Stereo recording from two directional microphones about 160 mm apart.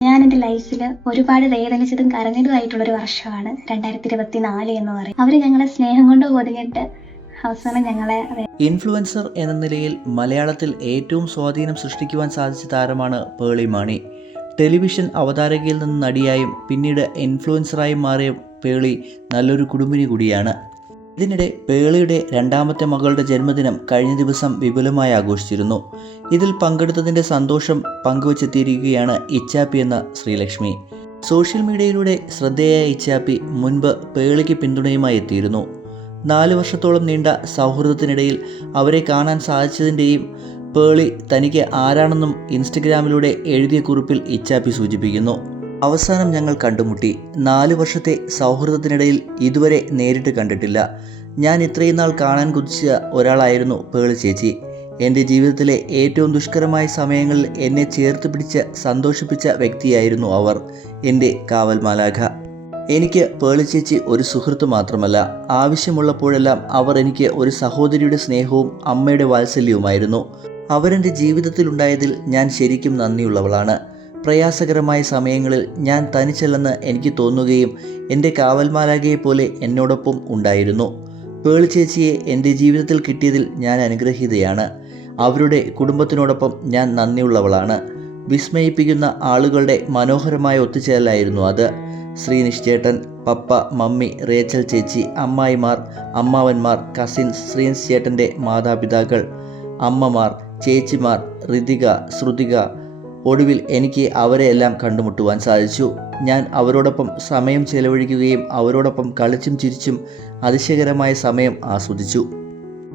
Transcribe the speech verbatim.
ഞാൻ എൻ്റെ ലൈഫിൽ ഒരുപാട് വേദനിച്ചതും കരഞ്ഞതുമായിട്ടുള്ളൊരു വർഷമാണ് രണ്ടായിരത്തി ഇരുപത്തി നാല് എന്ന് പറയും. അവർ ഞങ്ങളെ സ്നേഹം കൊണ്ട് ഒതുങ്ങിയിട്ട് അവസാനം ഞങ്ങളെ. ഇൻഫ്ലുവൻസർ എന്ന നിലയിൽ മലയാളത്തിൽ ഏറ്റവും സ്വാധീനം സൃഷ്ടിക്കുവാൻ സാധിച്ച താരമാണ് പേളി മാണി. ടെലിവിഷൻ അവതാരകയിൽ നിന്ന് നടിയായും പിന്നീട് ഇൻഫ്ലുവൻസറായും മാറിയ പേളി നല്ലൊരു കുടുംബിനി കൂടിയാണ്. ഇതിനിടെ പേളിയുടെ രണ്ടാമത്തെ മകളുടെ ജന്മദിനം കഴിഞ്ഞ ദിവസം വിപുലമായി ആഘോഷിച്ചിരുന്നു. ഇതിൽ പങ്കെടുത്തതിൻ്റെ സന്തോഷം പങ്കുവച്ചെത്തിയിരിക്കുകയാണ് ഇച്ചാപ്പി എന്ന ശ്രീലക്ഷ്മി. സോഷ്യൽ മീഡിയയിലൂടെ ശ്രദ്ധേയായ ഇച്ചാപ്പി മുൻപ് പേളിക്ക് പിന്തുണയുമായി എത്തിയിരുന്നു. നാല് വർഷത്തോളം നീണ്ട സൗഹൃദത്തിനിടയിൽ അവരെ കാണാൻ സാധിച്ചതിൻ്റെയും പേളി തനിക്ക് ആരാണെന്നും ഇൻസ്റ്റഗ്രാമിലൂടെ എഴുതിയ കുറിപ്പിൽ ഇച്ചാപ്പി സൂചിപ്പിക്കുന്നു. അവസാനം ഞങ്ങൾ കണ്ടുമുട്ടി. നാല് വർഷത്തെ സൗഹൃദത്തിനിടയിൽ ഇതുവരെ നേരിട്ട് കണ്ടിട്ടില്ല. ഞാൻ ഇത്രയും നാൾ കാണാൻ കൊതിച്ച ഒരാളായിരുന്നു പേളി ചേച്ചി. എൻ്റെ ജീവിതത്തിലെ ഏറ്റവും ദുഷ്കരമായ സമയങ്ങളിൽ എന്നെ ചേർത്ത് പിടിച്ച് സന്തോഷിപ്പിച്ച വ്യക്തിയായിരുന്നു അവർ, എൻ്റെ കാവൽ മാലാഖ. എനിക്ക് പേളി ചേച്ചി ഒരു സുഹൃത്ത് മാത്രമല്ല, ആവശ്യമുള്ളപ്പോഴെല്ലാം അവർ എനിക്ക് ഒരു സഹോദരിയുടെ സ്നേഹവും അമ്മയുടെ വാത്സല്യവുമായിരുന്നു. അവരെൻ്റെ ജീവിതത്തിലുണ്ടായതിൽ ഞാൻ ശരിക്കും നന്ദിയുള്ളവളാണ്. പ്രയാസകരമായ സമയങ്ങളിൽ ഞാൻ തനിച്ചല്ലെന്ന് എനിക്ക് തോന്നുകയും എൻ്റെ കാവൽ മാലാഖയെ പോലെ എന്നോടൊപ്പം ഉണ്ടായിരുന്നു. പേളി ചേച്ചിയെ എൻ്റെ ജീവിതത്തിൽ കിട്ടിയതിൽ ഞാൻ അനുഗ്രഹീതയാണ്. അവരുടെ കുടുംബത്തിനോടൊപ്പം ഞാൻ നന്ദിയുള്ളവളാണ്. വിസ്മയിപ്പിക്കുന്ന ആളുകളുടെ മനോഹരമായ ഒത്തുചേരലായിരുന്നു അത്. ശ്രീനിഷ് ചേട്ടൻ, പപ്പ, മമ്മി, റേച്ചൽ ചേച്ചി, അമ്മായിമാർ, അമ്മാവന്മാർ, കസിൻസ്, ശ്രീനിഷ് ചേട്ടൻ്റെ മാതാപിതാക്കൾ, അമ്മമാർ, ചേച്ചിമാർ, ഋതിക, ശ്രുതിക. ഒടുവിൽ എനിക്ക് അവരെയെല്ലാം കണ്ടുമുട്ടുവാൻ സാധിച്ചു. ഞാൻ അവരോടൊപ്പം സമയം ചെലവഴിക്കുകയും അവരോടൊപ്പം കളിച്ചും ചിരിച്ചും അതിശയകരമായ സമയം ആസ്വദിച്ചു.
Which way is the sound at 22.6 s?
30° right (ahead or behind).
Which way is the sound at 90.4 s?
30° right (ahead or behind).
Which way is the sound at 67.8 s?
25° right (ahead or behind).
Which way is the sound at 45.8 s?
25° right (ahead or behind).